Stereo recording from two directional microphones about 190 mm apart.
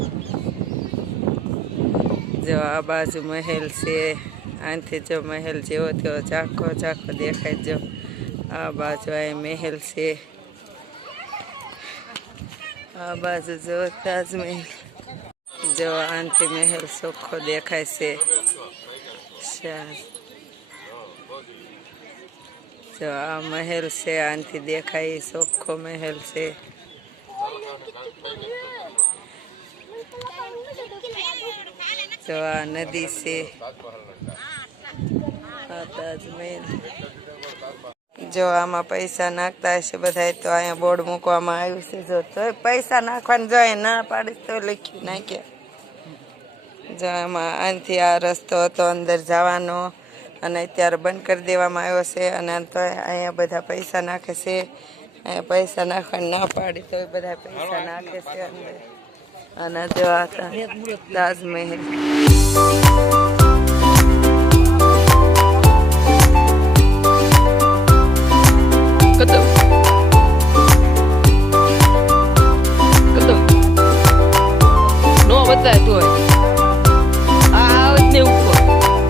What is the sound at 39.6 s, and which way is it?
Speech, centre (ahead or behind).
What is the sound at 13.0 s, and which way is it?
Speech, 5° right (ahead or behind).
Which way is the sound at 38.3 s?
Centre (ahead or behind).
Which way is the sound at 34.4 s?
20° left (ahead or behind).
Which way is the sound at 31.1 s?
35° left (ahead or behind).